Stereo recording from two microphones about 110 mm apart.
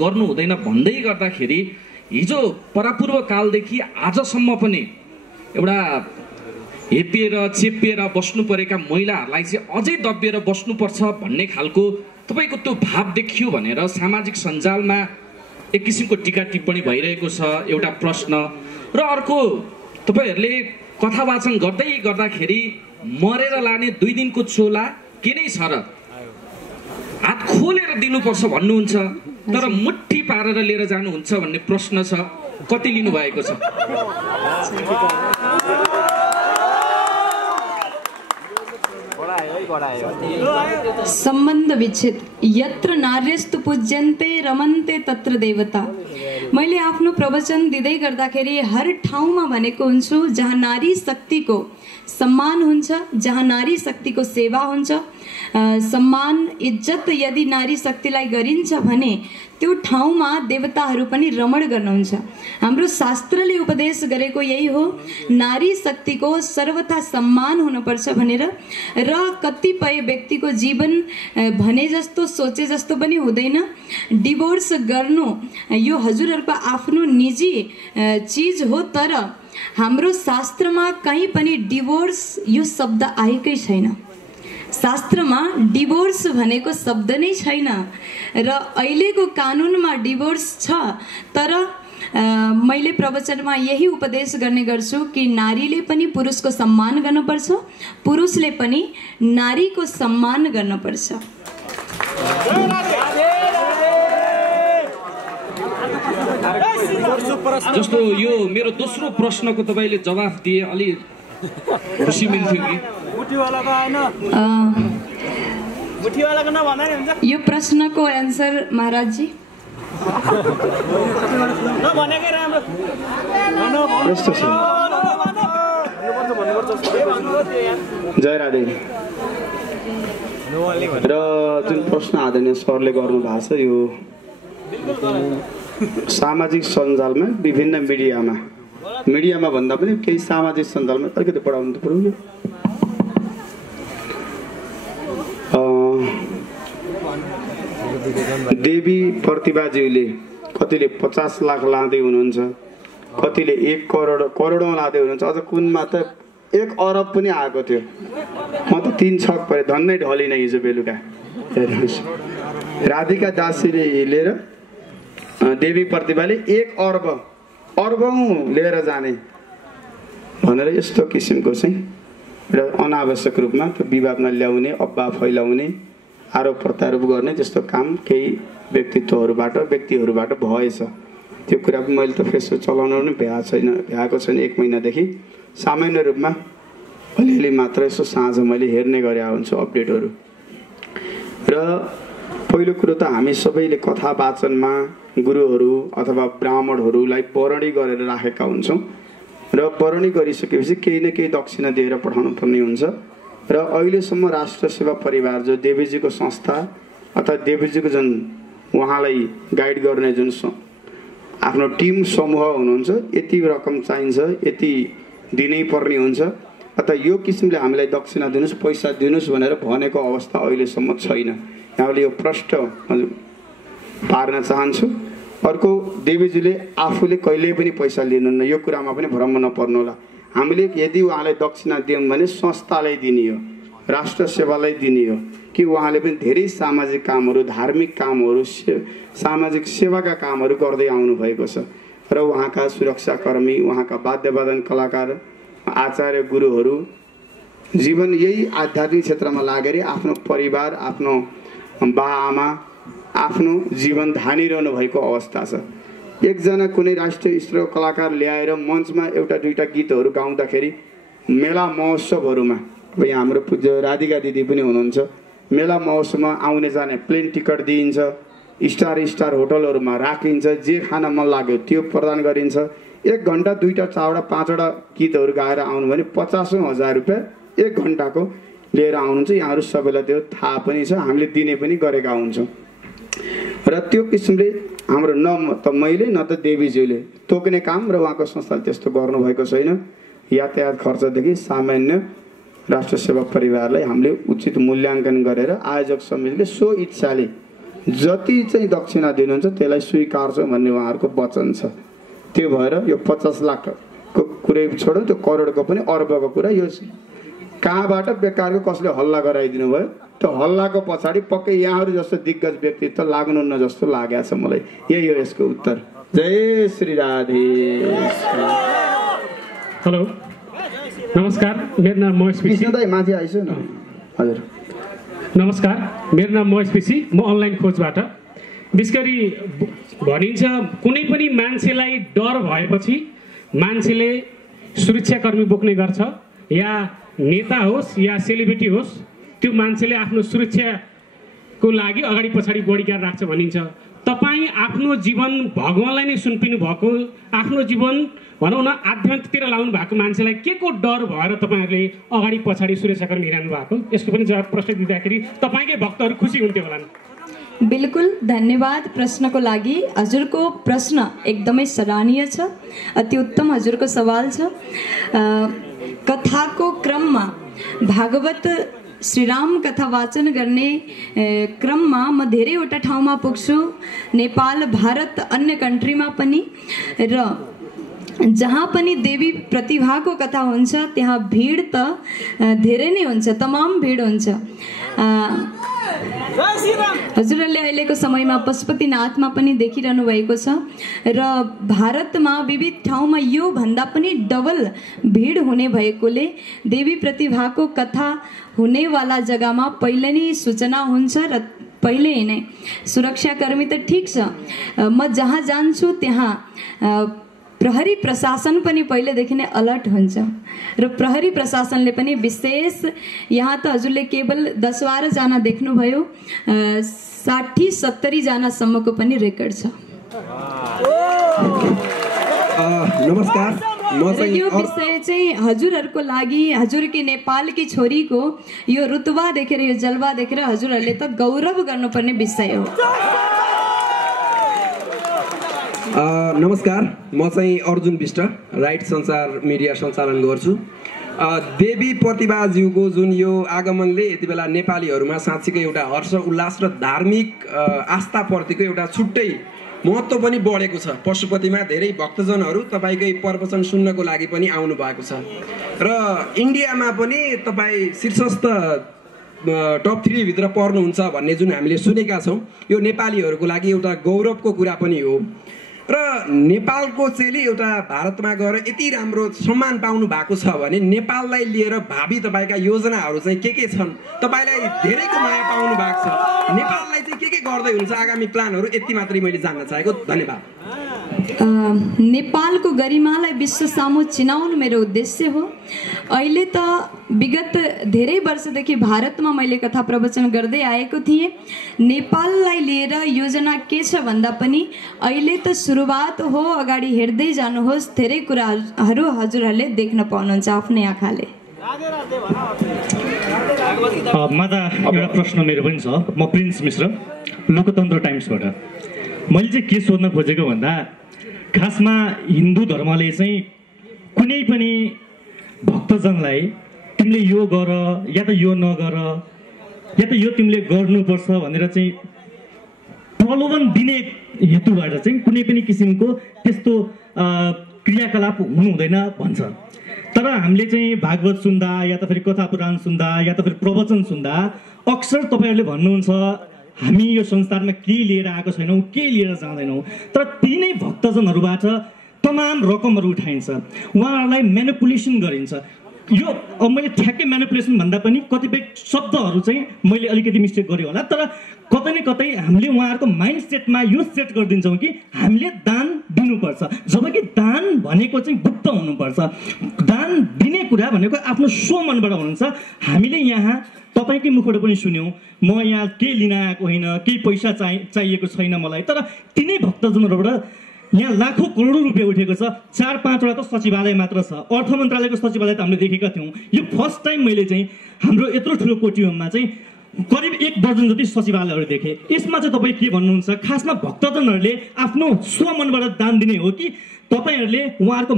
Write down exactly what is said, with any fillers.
गर्नु हुँदैन भन्दै गर्दाखेरि हिजो परापूर्व कालदेखि आजसम्म पनि एउटा हेपिएर चेपिएर बस्नु परेका महिलाहरूलाई चाहिँ अझै दबिएर बस्नुपर्छ भन्ने खालको तपाईको त्यो भाव देखियो भनेर सामाजिक सञ्जालमा एक किसिमको टीका टिप्पणी भइरहेको छ एउटा प्रश्न। र अर्को तपाईहरुले कथावाचन गर्दै गर्दाखेरि मरेर लाने दुई दिनको चोला के नै छ र हात खोलेर दिनुपर्छ भन्नुहुन्छ तर मुट्ठी पारेर लिएर जानुहुन्छ भन्ने प्रश्न छ। कति लिनु भएको छ? सम्बन्ध विच्छेद यत्र नार्यस्तु पूज्यन्ते रमन्ते तत्र देवता। मैले आफ्नो प्रवचन दिँदै गर्दाखेरि हर ठाउँमा भनेको हुन्छु जहाँ नारी शक्तिको सम्मान हुन्छ, जहाँ नारी शक्तिको सेवा हुन्छ, सम्मान इज्जत यदि नारी शक्तिलाई गरिन्छ भने त्यो ठाउँमा देवताहरू पनि रमण गर्नुहुन्छ। हाम्रो शास्त्रले उपदेश गरेको यही हो, नारी शक्तिको सर्वथा सम्मान हुनुपर्छ भनेर। र कतिपय व्यक्तिको जीवन भने जस्तो सोचे जस्तो पनि हुँदैन। डिभोर्स गर्नु यो हजुरहरूको आफ्नो निजी चीज हो, तर हाम्रो शास्त्रमा कहीँ पनि डिभोर्स यो शब्द आएकै छैन। शास्त्रमा डिभोर्स भनेको शब्द नै छैन र अहिलेको कानुनमा डिभोर्स छ। तर मैले प्रवचनमा यही उपदेश गर्ने गर्छु कि नारीले पनि पुरुषको सम्मान गर्नुपर्छ, पुरुषले पनि नारीको सम्मान गर्नुपर्छ। जस्तो यो मेरो दोस्रो प्रश्नको तपाईले जवाफ दिए अलि खुसी मिल्थ्यो कि? यो प्रश्नको एन्सर महाराज जी जय राधे। र जुन प्रश्न आदरणीय सरले गर्नु भएको छ यो सामाजिक सञ्जालमा विभिन्न मिडियामा मिडियामा भन्दा पनि केही सामाजिक सञ्जालमा अलिकति पढाउनु पर्यो। देवी प्रतिभाज्यूले कतिले पचास लाख लाँदै हुनुहुन्छ, कतिले एक करोड करोडौँ लाँदै हुनुहुन्छ, अझ कुनमा त एक अरब पनि आएको थियो। म त तीन छक परे धन्नै ढलिन हिजो बेलुका। राधिका दासीले लिएर देवी प्रतिभाले एक अर्ब अर्बौं लिएर जाने भनेर यस्तो किसिमको चाहिँ एउटा अनावश्यक रूपमा त्यो विवादमा ल्याउने अफवाह फैलाउने आरोप प्रत्यारोप गर्ने जस्तो काम केही व्यक्तित्वहरूबाट व्यक्तिहरूबाट भएछ। त्यो कुरा मैले त फेसबुक चलाउन पनि भ्या छैन भ्याएको छैन एक महिनादेखि। सामान्य रूपमा अलिअलि मात्र यसो साँझ मैले हेर्ने गरे हुन्छु अपडेटहरू। र पहिलो कुरो त हामी सबैले कथा वाचनमा गुरुहरू अथवा ब्राह्मणहरूलाई वर्णी गरेर राखेका हुन्छौँ र वर्णी गरिसकेपछि केही न केही दक्षिणा दिएर पठाउनु पर्ने हुन्छ। र अहिलेसम्म राष्ट्र सेवा परिवार जो देवीजीको संस्था अथवा देवीजीको जुन उहाँलाई गाइड गर्ने जुन आफ्नो टिम समूह हुनुहुन्छ यति रकम चाहिन्छ यति दिनै पर्ने हुन्छ अथवा यो किसिमले हामीलाई दक्षिणा दिनुस् पैसा दिनुस् भनेर भनेको अवस्था अहिलेसम्म छैन। यहाँले यो प्रश्न पार्न चाहन्छु। अर्को देवीजीले आफूले कहिले पनि पैसा लिनुहुन्न यो कुरामा पनि भ्रम नपर्नु होला। हामीले यदि उहाँलाई दक्षिणा दियौँ भने संस्थालाई दिने हो राष्ट्र सेवालाई दिने हो कि उहाँले पनि धेरै सामाजिक कामहरू धार्मिक कामहरू सामाजिक सेवाका कामहरू गर्दै आउनु भएको छ र उहाँका सुरक्षाकर्मी उहाँका वाद्यवादन कलाकार आचार्य गुरुहरू जीवन यही आध्यात्मिक क्षेत्रमा लागेर आफ्नो परिवार आफ्नो बा आमा आफ्नो जीवन धानिरहनु भएको अवस्था छ। एकजना कुनै राष्ट्रिय स्तरको कलाकार ल्याएर मञ्चमा एउटा दुईटा गीतहरू गाउँदाखेरि मेला महोत्सवहरूमा अब यहाँ हाम्रो पूज्य राधिका दिदी पनि हुनुहुन्छ मेला महोत्सवमा आउने जाने प्लेन टिकट दिइन्छ स्टार स्टार होटलहरूमा राखिन्छ जे खान मन लाग्यो त्यो प्रदान गरिन्छ। एक घन्टा दुईटा चारवटा पाँचवटा गीतहरू गाएर आउनु भने पचासौँ हजार रुपियाँ एक घन्टाको लिएर आउनुहुन्छ। यहाँहरू सबैलाई त्यो थाहा पनि छ हामीले दिने पनि गरेका हुन्छौँ र त्यो किसिमले हाम्रो न त मैले न त देवीज्यूले तोक्ने काम र उहाँको संस्थाले त्यस्तो गर्नुभएको छैन। यातायात खर्चदेखि सामान्य राष्ट्र सेवा परिवारलाई हामीले उचित मूल्याङ्कन गरेर आयोजक समितिले सो इच्छाले जति चाहिँ दक्षिणा दिनुहुन्छ त्यसलाई स्वीकार्छौँ भन्ने उहाँहरूको वचन छ। त्यो भएर यो पचास लाखको कुरै छोडौँ त्यो करोडको पनि अर्बको कुरा यो कहाँबाट बेकारको कसले हल्ला गराइदिनु भयो त्यो हल्लाको पछाडि पक्कै यहाँहरू जस्तो दिग्गज व्यक्तित्व लाग्नुहुन्न जस्तो लागेको छ मलाई। यही हो यसको उत्तर। जय श्री राधे। हेलो नमस्कार, मेरो नाम महेश पिसी। माथि आइसु न। हजुर नमस्कार, मेरो नाम महेश पिसी, म अनलाइन खोजबाट। विशेष गरी भनिन्छ कुनै पनि मान्छेलाई डर भएपछि मान्छेले सुरक्षाकर्मी बोक्ने गर्छ, या नेता होस् या सेलिब्रिटी होस्, त्यो मान्छेले आफ्नो सुरक्षाको लागि अगाडि पछाडि बडीगार्ड राख्छ भनिन्छ। तपाईँ आफ्नो जीवन भगवानलाई नै सुम्पिनु भएको, आफ्नो जीवन भनौँ न आध्यात्मिकतिर लाउनु भएको मान्छेलाई के को डर भएर तपाईँहरूले अगाडि पछाडि सुरक्षाकर्मी हिँड्नु भएको? यसको पनि जवाब प्रश्न दिँदाखेरि तपाईँकै भक्तहरू खुसी हुन्थ्यो होला। बिल्कुल धन्यवाद प्रश्नको लागि। हजुरको प्रश्न एकदमै सराहनीय छ, अति उत्तम हजुरको सवाल छ। कथाको क्रममा भागवत श्रीराम कथा वाचन गर्ने क्रममा म धेरैवटा ठाउँमा पुग्छु, नेपाल, भारत, अन्य कन्ट्रीमा पनि, र जहाँ पनि देवी प्रतिभाको कथा हुन्छ त्यहाँ भिड त धेरै नै हुन्छ, तमाम भिड हुन्छ। हजुरहरूले अहिलेको समयमा पशुपतिनाथमा पनि देखिरहनु भएको छ, र भारतमा विविध ठाउँमा यो भन्दा पनि डबल भिड हुने भएकोले देवी प्रतिभाको कथा हुनेवाला जग्गामा पहिले नै सूचना हुन्छ र पहिले नै सुरक्षाकर्मी त ठिक छ, म जहाँ जान्छु त्यहाँ प्रहरी प्रशासन पनि पहिलेदेखि नै अलर्ट हुन्छ, र प्रहरी प्रशासनले पनि विशेष यहाँ त हजुरले केवल दस बाह्रजना देख्नुभयो, साठी सत्तरीजनासम्मको पनि रेकर्ड छ। नमस्कार, यो विषय चाहिँ हजुरहरूको लागि, हजुरकी नेपालकी छोरीको यो रुतबा देखेर, यो जलवा देखेर हजुरहरूले त गौरव गर्नुपर्ने विषय हो। नमस्कार, म चाहिँ अर्जुन विष्ट, राइट संसार मिडिया सञ्चालन गर्छु। देवी प्रतिभाज्यूको जुन यो आगमनले यति बेला नेपालीहरूमा साँच्चीकै एउटा हर्ष उल्लास र धार्मिक आस्थाप्रतिको एउटा छुट्टै महत्त्व पनि बढेको छ। पशुपतिमा धेरै भक्तजनहरू तपाईँकै प्रवचन सुन्नको लागि पनि आउनु भएको छ, र इन्डियामा पनि तपाईँ शीर्षस्थ टप थ्री भित्र पर्नुहुन्छ भन्ने जुन हामीले सुनेका छौँ, यो नेपालीहरूको लागि एउटा गौरवको कुरा पनि हो। र नेपालको चेली एउटा भारतमा गएर यति राम्रो सम्मान पाउनु भएको छ भने नेपाललाई लिएर भावी तपाईँका योजनाहरू चाहिँ के के छन्? तपाईँलाई धेरैको माया पाउनु भएको छ, नेपाललाई चाहिँ के के गर्दै हुन्छ आगामी प्लानहरू, यति मात्रै मैले जान्न चाहेको। धन्यवाद। नेपालको गरिमालाई विश्व सामु चिनाउनु मेरो उद्देश्य हो। अहिले त विगत धेरै वर्षदेखि भारतमा मैले कथा प्रवचन गर्दै आएको थिएँ। नेपाललाई लिएर योजना के छ भन्दा पनि अहिले त सुरुवात हो, अगाडि हेर्दै जानुहोस्, धेरै कुराहरू हजुरहरूले देख्न पाउनुहुन्छ आफ्नै आँखाले। माता एउटा प्रश्न मेरो पनि छ। म प्रिन्स मिश्र, लोकतन्त्र टाइम्सबाट। मैले चाहिँ के सोध्न खोजेको भन्दा खासमा हिन्दू धर्मले चाहिँ कुनै पनि भक्तजनलाई तिमीले यो गर या त यो नगर या त यो तिमीले गर्नुपर्छ भनेर चाहिँ प्रलोभन दिने हेतुबाट चाहिँ कुनै पनि किसिमको त्यस्तो क्रियाकलाप हुनु हुँदैन भन्छ। तर हामीले चाहिँ भागवत सुन्दा या त फेरि कथा पुराण सुन्दा या त फेरि प्रवचन सुन्दा अक्सर तपाईँहरूले भन्नुहुन्छ हामी यो संसारमा केही लिएर आएको छैनौँ, केही लिएर जाँदैनौँ, तर तिनै भक्तजनहरूबाट तमाम रकमहरू उठाइन्छ, उहाँहरूलाई म्यानिपुलेसन गरिन्छ। यो अब मैले ठ्याक्कै म्यानिपुलेसन भन्दा पनि कतिपय शब्दहरू चाहिँ मैले अलिकति मिस्टेक गरेँ होला, तर कतै न कतै हामीले उहाँहरूको माइन्ड सेटमा यो सेट गरिदिन्छौँ कि हामीले दान दिनुपर्छ, जबकि दान भनेको चाहिँ गुप्त हुनुपर्छ। दान दिने कुरा भनेको आफ्नो सो मनबाट हुनुहुन्छ। हामीले यहाँ तपाईँकै मुखबाट पनि सुन्यौँ, म यहाँ केही लिन आएको होइन, केही पैसा चाहिँ चाहिएको छैन मलाई, तर तिनै भक्तजनहरूबाट यहाँ लाखौँ करोडौँ रुपियाँ उठेको छ। चार पाँचवटा त सचिवालय मात्र छ, अर्थ मन्त्रालयको सचिवालय त हामीले देखेका थियौँ। यो फर्स्ट टाइम मैले चाहिँ हाम्रो यत्रो ठुलो कोटीमा चाहिँ करिब एक दर्जन जति सचिवालयहरू देखेँ। यसमा चाहिँ तपाईँ के भन्नुहुन्छ? खासमा भक्तजनहरूले आफ्नो स्वमनबाट दान दिने हो कि तपाईँहरूले उहाँहरूको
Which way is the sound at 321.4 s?
40° right (ahead or behind).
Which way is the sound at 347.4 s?
35° right (ahead or behind).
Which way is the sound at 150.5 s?
35° right (ahead or behind).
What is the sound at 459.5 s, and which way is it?
A man's voice, 40° right (ahead or behind).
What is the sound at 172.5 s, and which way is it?
Speech, 35° right (ahead or behind).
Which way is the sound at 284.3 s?
50° right (ahead or behind).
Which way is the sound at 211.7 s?
35° right (ahead or behind).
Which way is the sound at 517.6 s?
30° right (ahead or behind).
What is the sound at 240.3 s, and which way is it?
A man's voice, 45° right (ahead or behind).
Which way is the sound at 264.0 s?
45° right (ahead or behind).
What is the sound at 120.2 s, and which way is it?
Speech, 50° left (ahead or behind).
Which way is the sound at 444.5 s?
45° right (ahead or behind).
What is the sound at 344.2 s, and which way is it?
A man's voice, 35° right (ahead or behind).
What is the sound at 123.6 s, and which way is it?
Speech, 50° left (ahead or behind).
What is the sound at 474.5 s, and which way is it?
A man's voice, 40° left (ahead or behind).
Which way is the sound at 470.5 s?
45° right (ahead or behind).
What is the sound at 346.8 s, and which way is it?
A man's voice, 50° right (ahead or behind).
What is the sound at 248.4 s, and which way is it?
A man's voice, 35° right (ahead or behind).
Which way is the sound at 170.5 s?
35° right (ahead or behind).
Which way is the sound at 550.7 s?
35° right (ahead or behind).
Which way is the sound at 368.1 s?
50° right (ahead or behind).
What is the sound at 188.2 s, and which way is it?
A man's voice, 40° right (ahead or behind).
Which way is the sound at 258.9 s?
35° right (ahead or behind).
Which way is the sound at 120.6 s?
30° left (ahead or behind).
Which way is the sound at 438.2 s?
45° right (ahead or behind).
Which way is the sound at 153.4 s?
40° right (ahead or behind).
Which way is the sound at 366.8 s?
40° right (ahead or behind).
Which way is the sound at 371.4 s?
45° right (ahead or behind).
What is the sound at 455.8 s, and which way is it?
A man's voice, 45° right (ahead or behind).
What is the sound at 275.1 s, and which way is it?
Speech, 40° right (ahead or behind).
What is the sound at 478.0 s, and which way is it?
A woman's voice, 40° right (ahead or behind).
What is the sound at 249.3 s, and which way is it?
A man's voice, 35° right (ahead or behind).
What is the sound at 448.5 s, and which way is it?
Speech, 55° right (ahead or behind).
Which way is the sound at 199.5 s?
35° right (ahead or behind).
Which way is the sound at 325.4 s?
35° right (ahead or behind).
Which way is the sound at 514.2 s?
35° right (ahead or behind).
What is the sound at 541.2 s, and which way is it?
Speech, 35° right (ahead or behind).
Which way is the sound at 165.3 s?
40° right (ahead or behind).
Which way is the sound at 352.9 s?
40° right (ahead or behind).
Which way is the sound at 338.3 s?
40° right (ahead or behind).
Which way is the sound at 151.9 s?
45° right (ahead or behind).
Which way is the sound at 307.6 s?
40° right (ahead or behind).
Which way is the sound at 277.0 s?
35° right (ahead or behind).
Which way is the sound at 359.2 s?
50° right (ahead or behind).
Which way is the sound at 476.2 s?
50° left (ahead or behind).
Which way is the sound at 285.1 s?
35° right (ahead or behind).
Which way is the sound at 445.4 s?
30° left (ahead or behind).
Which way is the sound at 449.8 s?
40° right (ahead or behind).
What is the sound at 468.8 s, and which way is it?
A man's voice, 40° right (ahead or behind).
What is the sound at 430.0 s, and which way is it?
Speech, 35° right (ahead or behind).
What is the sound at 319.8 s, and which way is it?
Speech, 45° right (ahead or behind).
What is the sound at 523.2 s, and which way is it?
Speech, 35° right (ahead or behind).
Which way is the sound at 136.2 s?
55° right (ahead or behind).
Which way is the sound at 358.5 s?
40° left (ahead or behind).